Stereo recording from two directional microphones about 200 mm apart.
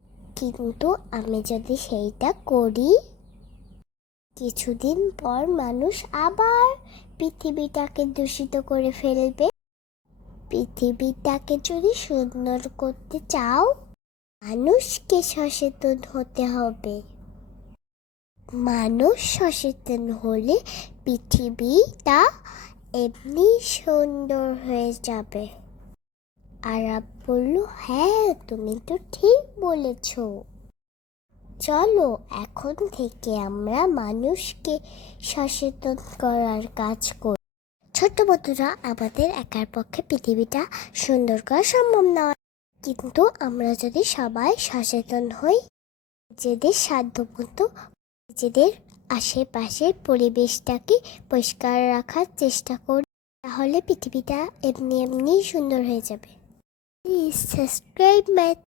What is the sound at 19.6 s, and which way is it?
A woman's voice, 35° left (ahead or behind).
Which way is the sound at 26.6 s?
40° left (ahead or behind).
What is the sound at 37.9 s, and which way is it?
A woman's voice, 40° left (ahead or behind).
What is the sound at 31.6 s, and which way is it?
A child's voice, 25° left (ahead or behind).